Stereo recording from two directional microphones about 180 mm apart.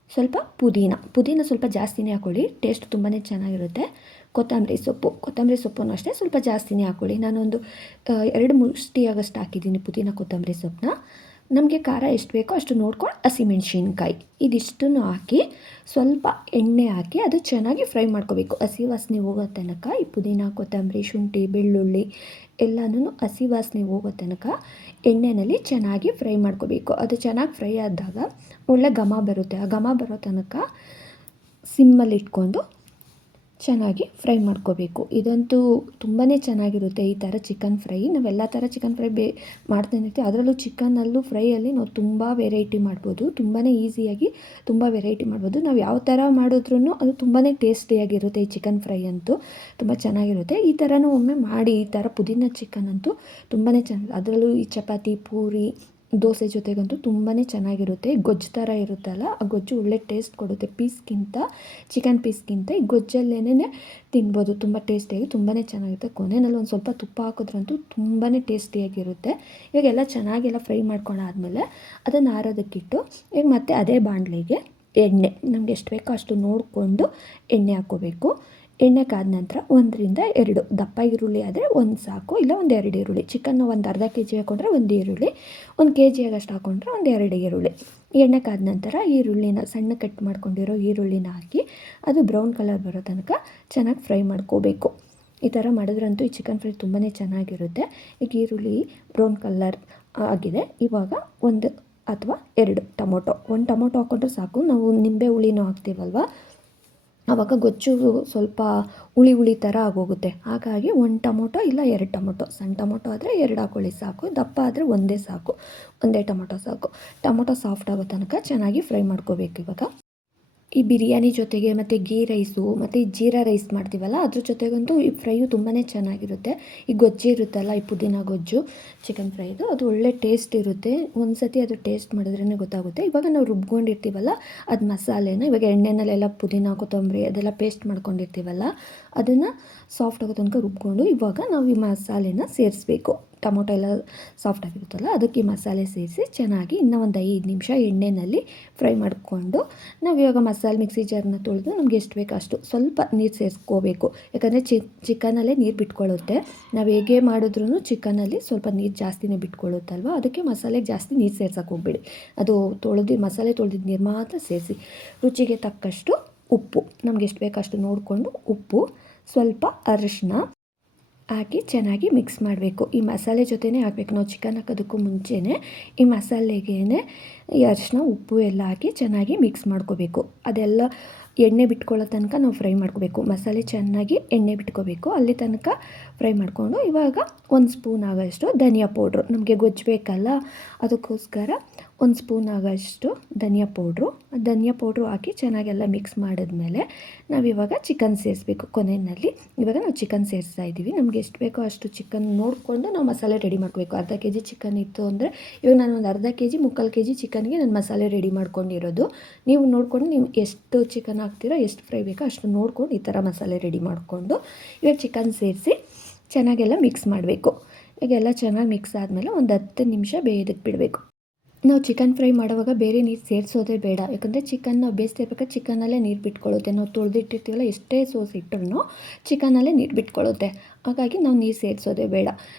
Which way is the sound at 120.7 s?
50° left (ahead or behind).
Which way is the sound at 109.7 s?
20° left (ahead or behind).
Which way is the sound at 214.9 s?
50° left (ahead or behind).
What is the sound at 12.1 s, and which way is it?
Speech, 55° left (ahead or behind).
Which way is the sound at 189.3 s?
50° left (ahead or behind).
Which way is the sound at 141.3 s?
25° left (ahead or behind).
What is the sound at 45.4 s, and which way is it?
A woman's voice, 50° left (ahead or behind).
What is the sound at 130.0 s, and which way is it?
A woman's voice, 50° left (ahead or behind).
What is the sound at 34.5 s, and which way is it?
A woman's voice, 20° left (ahead or behind).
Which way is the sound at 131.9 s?
50° left (ahead or behind).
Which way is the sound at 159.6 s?
20° left (ahead or behind).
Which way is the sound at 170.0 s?
55° left (ahead or behind).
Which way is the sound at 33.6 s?
45° left (ahead or behind).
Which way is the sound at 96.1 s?
50° left (ahead or behind).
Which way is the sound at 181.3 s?
20° left (ahead or behind).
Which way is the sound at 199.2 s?
50° left (ahead or behind).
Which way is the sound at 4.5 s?
25° left (ahead or behind).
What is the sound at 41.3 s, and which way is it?
Speech, 35° left (ahead or behind).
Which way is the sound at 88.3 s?
50° left (ahead or behind).